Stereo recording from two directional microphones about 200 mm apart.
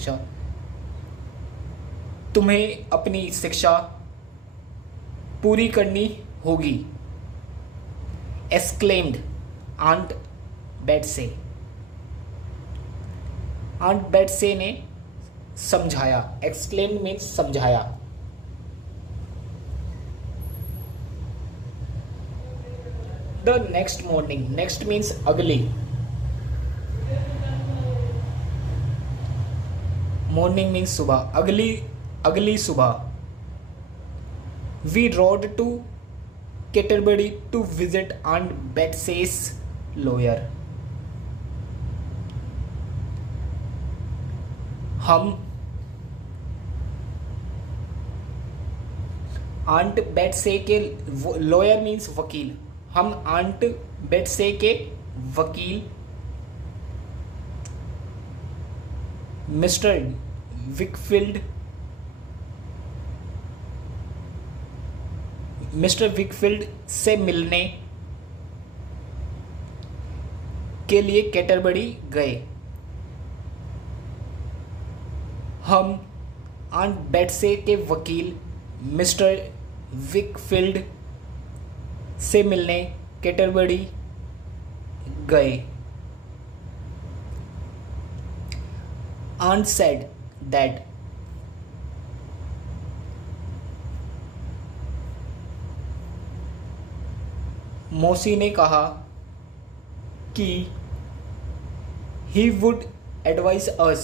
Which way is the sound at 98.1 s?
40° right (ahead or behind).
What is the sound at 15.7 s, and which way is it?
A woman's voice, 45° right (ahead or behind).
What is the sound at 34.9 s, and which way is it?
Speech, 45° right (ahead or behind).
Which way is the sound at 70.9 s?
45° right (ahead or behind).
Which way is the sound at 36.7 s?
45° right (ahead or behind).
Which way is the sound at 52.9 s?
45° right (ahead or behind).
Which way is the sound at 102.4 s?
45° right (ahead or behind).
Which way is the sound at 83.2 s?
45° right (ahead or behind).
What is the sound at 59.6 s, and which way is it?
Speech, 45° right (ahead or behind).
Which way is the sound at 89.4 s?
45° right (ahead or behind).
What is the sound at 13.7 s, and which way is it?
A woman's voice, 45° right (ahead or behind).